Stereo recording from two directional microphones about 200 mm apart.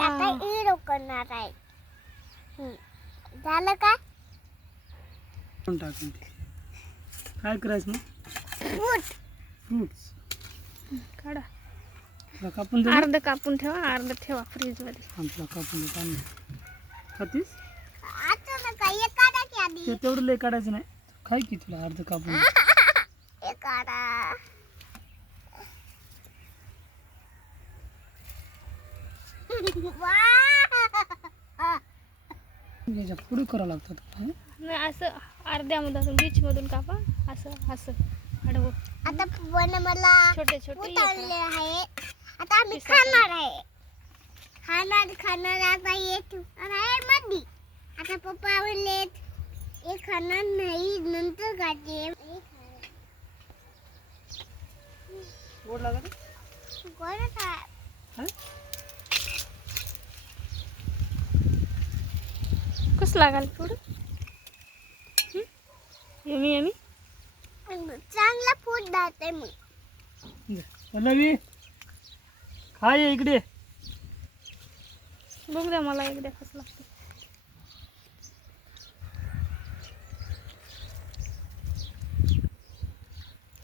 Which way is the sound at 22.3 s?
20° left (ahead or behind).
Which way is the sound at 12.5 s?
20° right (ahead or behind).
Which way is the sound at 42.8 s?
5° left (ahead or behind).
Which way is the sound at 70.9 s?
45° left (ahead or behind).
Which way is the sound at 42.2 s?
15° left (ahead or behind).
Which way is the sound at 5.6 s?
Centre (ahead or behind).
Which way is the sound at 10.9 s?
10° right (ahead or behind).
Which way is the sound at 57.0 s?
Centre (ahead or behind).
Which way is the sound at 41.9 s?
Centre (ahead or behind).